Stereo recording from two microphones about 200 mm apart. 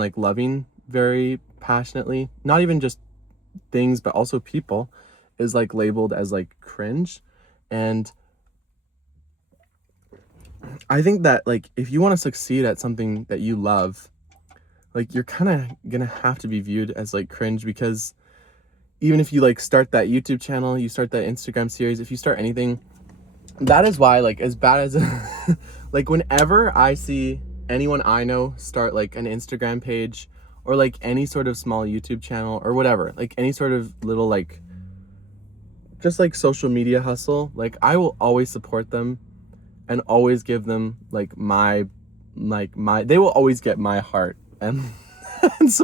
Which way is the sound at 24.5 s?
45° right (ahead or behind).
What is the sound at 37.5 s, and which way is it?
Speech, 45° right (ahead or behind).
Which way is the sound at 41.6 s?
30° right (ahead or behind).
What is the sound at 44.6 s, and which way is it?
Speech, 50° right (ahead or behind).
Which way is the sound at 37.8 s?
30° right (ahead or behind).